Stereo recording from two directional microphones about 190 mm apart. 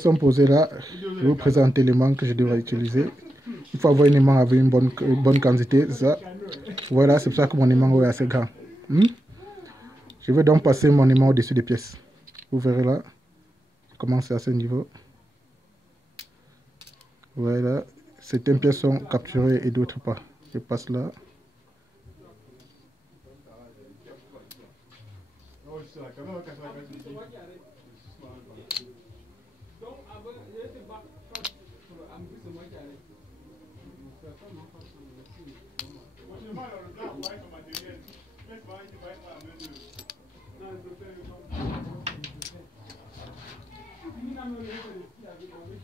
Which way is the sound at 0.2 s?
15° right (ahead or behind).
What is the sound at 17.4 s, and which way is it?
Speech, 15° right (ahead or behind).